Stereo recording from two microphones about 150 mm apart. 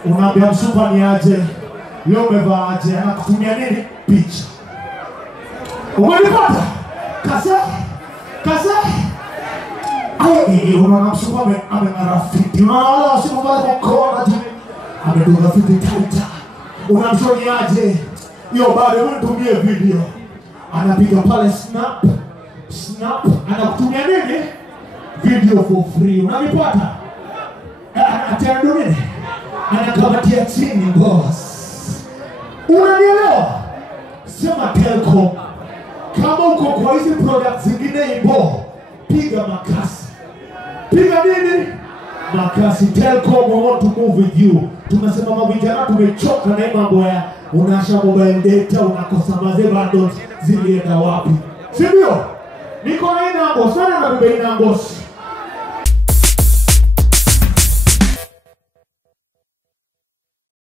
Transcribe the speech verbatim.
Unaambia msupa ni aje, leo umevaa aje, anakutumia nini? Picha. Umenipata? Kasa, kasa. Ayo ini unaona msupa amengarafiti. Unaona wale wasimu wale kwa kona tu. Amedurafiti taita. Unamsho ni aje, yo bade unitumie video. Anapiga pale snap, snap. Anakutumia nini? Video for free. Unanipata? Atendo nini? Anakamatia chini boss. Unanielewa? Sema Telcom. Kama uko kwa hizi products zingine imbo, piga makasi. Piga nini? Makasi. Telcom, we want to move with you. Tunasema mavijana tumechoka na hii mambo ya unasha mobile data, unakosa maze bundles, zilienda wapi? Sibyo? Niko na hii nambos, sana na bebe hii nambos.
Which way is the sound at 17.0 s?
Centre (ahead or behind).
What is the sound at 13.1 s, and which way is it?
A man's voice, centre (ahead or behind).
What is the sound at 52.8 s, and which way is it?
Speech, centre (ahead or behind).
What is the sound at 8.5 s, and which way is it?
Speech, centre (ahead or behind).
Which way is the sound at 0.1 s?
Centre (ahead or behind).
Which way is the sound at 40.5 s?
5° right (ahead or behind).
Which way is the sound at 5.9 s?
Centre (ahead or behind).